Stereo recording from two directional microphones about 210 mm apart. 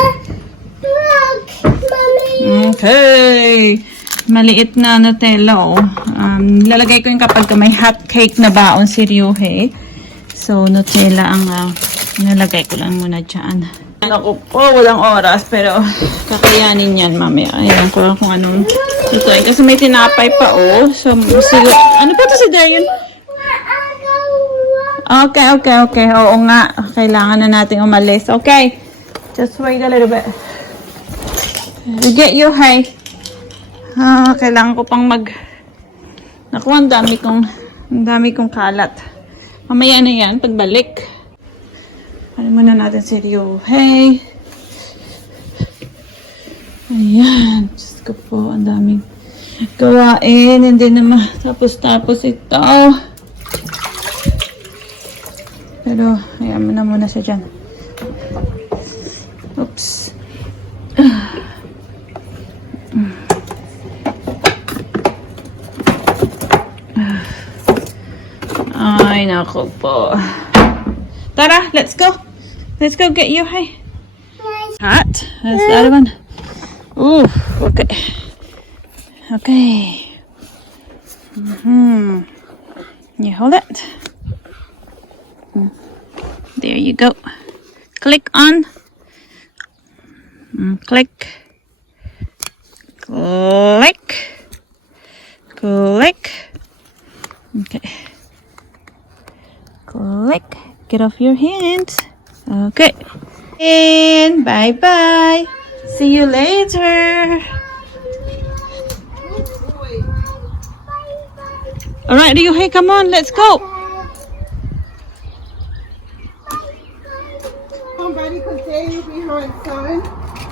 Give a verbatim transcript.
Okay. Maliit na Nutella, oh. Um, lalagay ko yung kapag may hot cake na baon si Ryuhei. So, Nutella ang uh, nalagay ko lang muna dyan. Ako po, walang oras, pero kakayanin yan mamaya. Ayan ko kung anong ito. Kasi may tinapay pa, oh. So, siguro, ano pa ito si Darian? Okay, okay, okay. Oo nga. Kailangan na natin umalis. Okay. Just wait a little bit. We get you, hi. Ah, kailangan ko pang mag... Naku, ang dami kong, ang dami kong kalat. Mamaya na yan, pagbalik. Ano muna natin si Ryuhei. Ayan. Diyos ko po, ang daming gawain. Hindi naman tapos-tapos ito. Pero, ayan muna muna siya dyan. Oops. Ay, nako po. Tara, let's go. Let's go get you. Hi. Hot. That's the other one. Ooh, okay. Okay. Mm-hmm. You hold it. There you go. Click on. Click. Click. Click. Okay. Click. Get off your hands. Okay. And bye-bye. See you later. Alright, Ryuhei, come on. Let's go. I'm ready to stay behind, son.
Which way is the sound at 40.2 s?
30° left (ahead or behind).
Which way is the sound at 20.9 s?
25° left (ahead or behind).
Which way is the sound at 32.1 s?
15° left (ahead or behind).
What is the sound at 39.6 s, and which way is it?
A child's voice, 20° left (ahead or behind).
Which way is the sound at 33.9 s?
15° left (ahead or behind).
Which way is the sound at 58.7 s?
10° left (ahead or behind).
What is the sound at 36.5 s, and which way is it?
Speech, 15° left (ahead or behind).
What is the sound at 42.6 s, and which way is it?
Speech, 10° left (ahead or behind).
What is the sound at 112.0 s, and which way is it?
Speech, 5° left (ahead or behind).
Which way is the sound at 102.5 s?
5° left (ahead or behind).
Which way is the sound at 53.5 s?
15° left (ahead or behind).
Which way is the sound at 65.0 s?
25° left (ahead or behind).